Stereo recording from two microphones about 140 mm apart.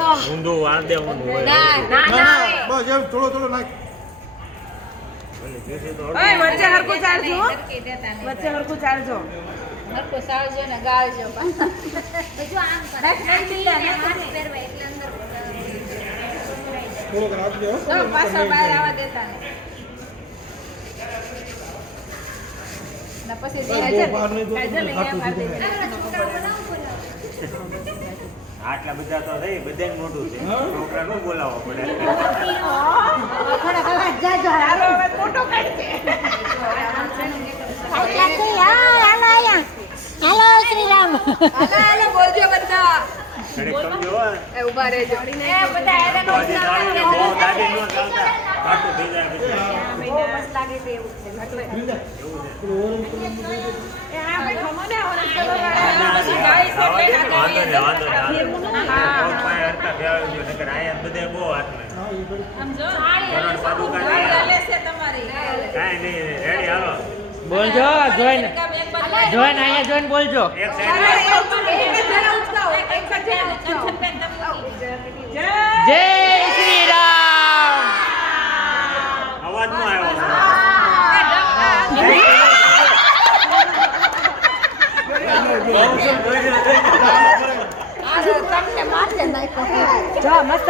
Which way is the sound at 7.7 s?
85° right.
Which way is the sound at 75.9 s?
5° left (ahead or behind).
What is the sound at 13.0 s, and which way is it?
A woman's voice, 20° right (ahead or behind).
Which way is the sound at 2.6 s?
30° right (ahead or behind).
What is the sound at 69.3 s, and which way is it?
A man's voice, 5° left (ahead or behind).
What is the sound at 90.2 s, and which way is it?
Speech, 20° right (ahead or behind).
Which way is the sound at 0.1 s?
20° right (ahead or behind).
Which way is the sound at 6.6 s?
10° left (ahead or behind).